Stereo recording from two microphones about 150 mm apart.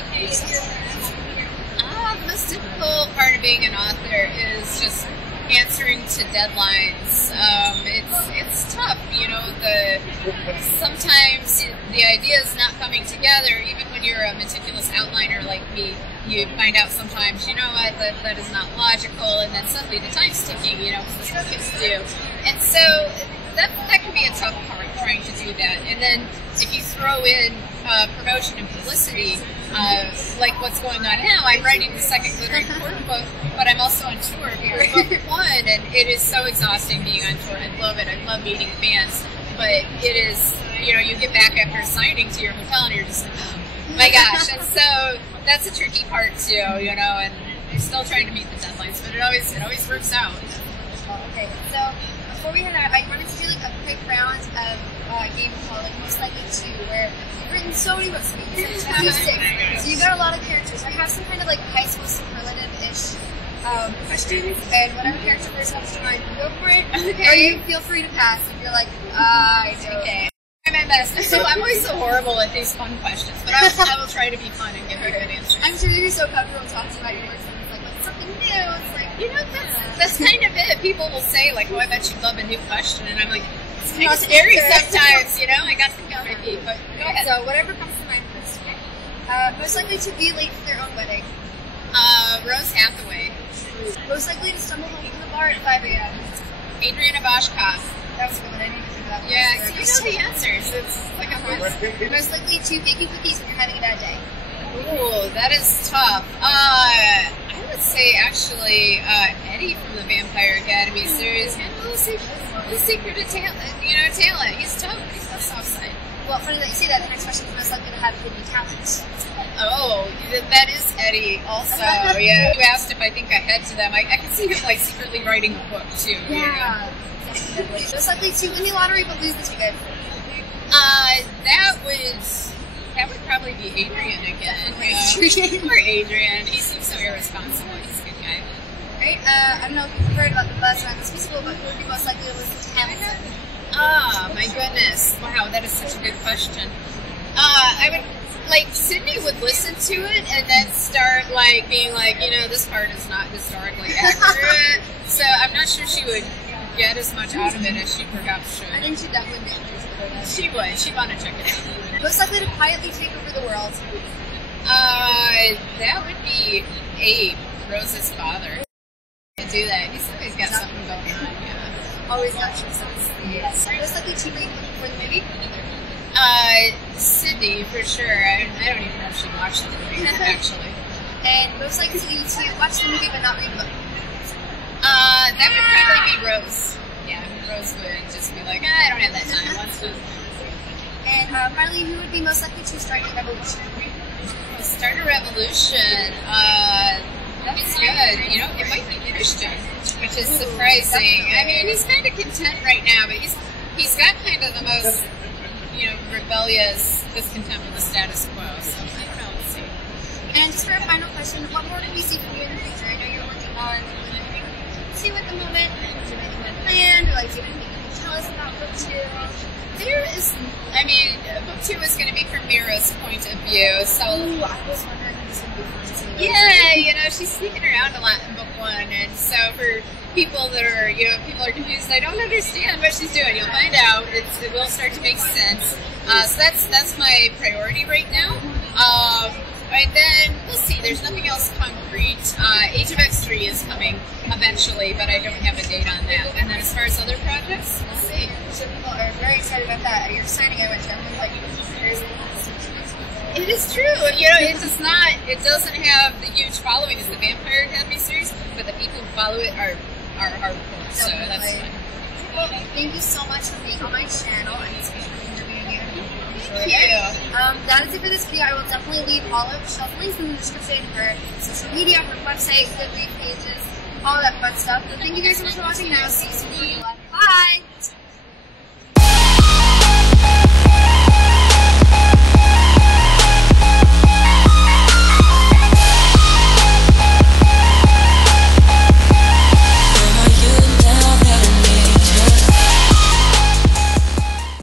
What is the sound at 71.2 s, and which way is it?
Female singing, 20° left (ahead or behind).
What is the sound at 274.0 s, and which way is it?
A woman's voice, 20° left (ahead or behind).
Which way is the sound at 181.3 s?
25° left (ahead or behind).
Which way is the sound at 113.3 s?
Centre (ahead or behind).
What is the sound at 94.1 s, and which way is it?
Speech, 25° left (ahead or behind).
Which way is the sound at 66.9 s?
Centre (ahead or behind).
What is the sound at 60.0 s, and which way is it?
Speech, 25° left (ahead or behind).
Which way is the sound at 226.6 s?
Centre (ahead or behind).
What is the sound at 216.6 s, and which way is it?
A woman's voice, 20° left (ahead or behind).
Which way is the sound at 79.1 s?
Centre (ahead or behind).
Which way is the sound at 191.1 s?
25° left (ahead or behind).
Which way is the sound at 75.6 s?
25° left (ahead or behind).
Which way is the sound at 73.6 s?
20° left (ahead or behind).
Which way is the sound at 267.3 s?
25° left (ahead or behind).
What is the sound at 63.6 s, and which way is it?
Speech, 25° left (ahead or behind).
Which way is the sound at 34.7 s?
25° left (ahead or behind).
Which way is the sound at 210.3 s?
25° left (ahead or behind).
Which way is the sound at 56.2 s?
25° left (ahead or behind).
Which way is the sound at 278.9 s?
Centre (ahead or behind).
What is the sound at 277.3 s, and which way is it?
A woman's voice, 20° left (ahead or behind).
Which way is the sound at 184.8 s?
5° right (ahead or behind).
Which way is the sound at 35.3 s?
5° right (ahead or behind).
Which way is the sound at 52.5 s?
30° left (ahead or behind).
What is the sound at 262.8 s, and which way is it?
A woman's voice, 25° left (ahead or behind).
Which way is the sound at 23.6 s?
Centre (ahead or behind).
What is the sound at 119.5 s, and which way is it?
A woman's voice, 5° right (ahead or behind).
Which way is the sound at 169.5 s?
Centre (ahead or behind).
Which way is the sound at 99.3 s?
Centre (ahead or behind).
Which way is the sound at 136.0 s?
Centre (ahead or behind).